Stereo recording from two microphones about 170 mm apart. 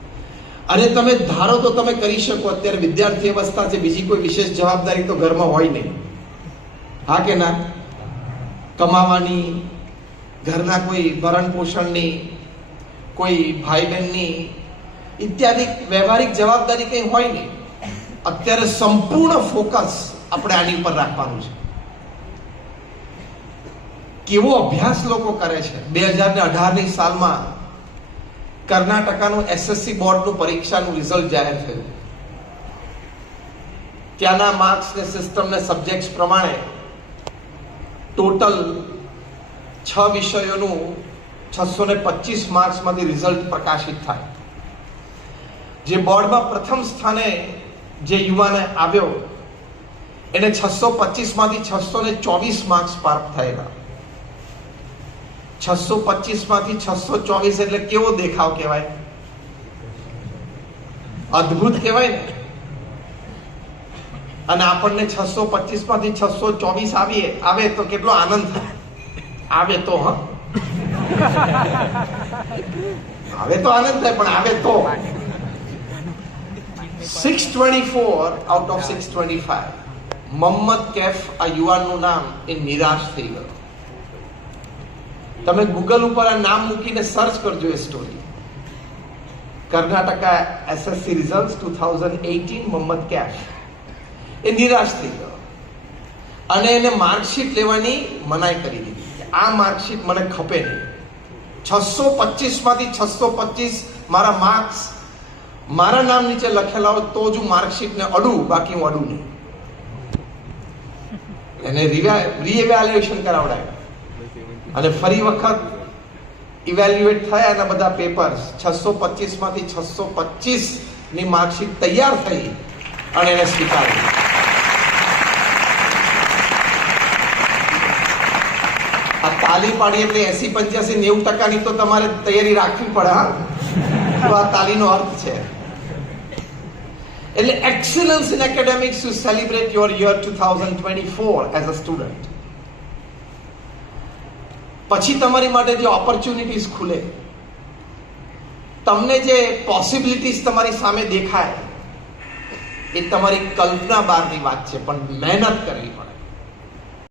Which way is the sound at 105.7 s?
30° right (ahead or behind).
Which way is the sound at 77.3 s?
25° right (ahead or behind).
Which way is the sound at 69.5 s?
35° right (ahead or behind).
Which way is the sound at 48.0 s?
30° right (ahead or behind).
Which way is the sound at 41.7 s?
35° right (ahead or behind).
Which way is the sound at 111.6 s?
30° right (ahead or behind).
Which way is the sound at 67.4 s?
35° right (ahead or behind).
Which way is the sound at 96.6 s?
35° right (ahead or behind).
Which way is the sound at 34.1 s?
30° right (ahead or behind).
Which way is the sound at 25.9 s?
30° right (ahead or behind).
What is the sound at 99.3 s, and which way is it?
A man's voice, 35° right (ahead or behind).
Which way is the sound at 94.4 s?
35° right (ahead or behind).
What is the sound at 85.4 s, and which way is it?
A man's voice, 35° right (ahead or behind).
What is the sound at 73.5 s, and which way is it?
Speech, 30° right (ahead or behind).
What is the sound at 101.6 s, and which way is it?
A man's voice, 30° right (ahead or behind).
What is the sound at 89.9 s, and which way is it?
A man's voice, 35° right (ahead or behind).